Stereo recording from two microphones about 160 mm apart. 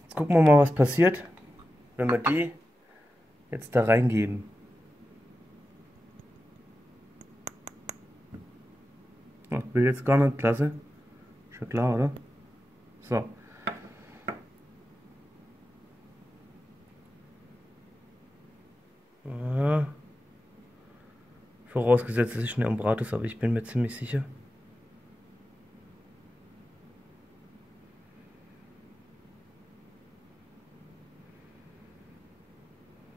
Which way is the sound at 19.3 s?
10° right (ahead or behind).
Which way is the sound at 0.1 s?
10° right (ahead or behind).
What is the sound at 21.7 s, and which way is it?
Speech, 10° right (ahead or behind).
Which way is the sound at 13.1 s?
20° right (ahead or behind).